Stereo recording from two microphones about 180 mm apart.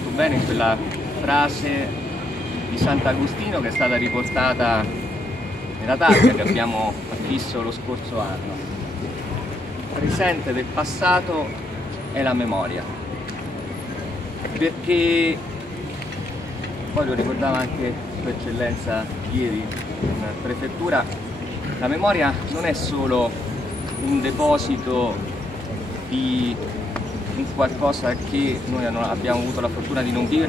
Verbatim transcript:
Bene, in quella frase di Sant'Agostino che è stata riportata nella targa che abbiamo affisso lo scorso anno. Il presente del passato è la memoria, perché poi lo ricordava anche Sua Eccellenza ieri in prefettura, la memoria non è solo un deposito di un qualcosa che noi abbiamo avuto la fortuna di non vivere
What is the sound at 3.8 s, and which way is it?
Speech, centre (ahead or behind).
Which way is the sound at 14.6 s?
5° right (ahead or behind).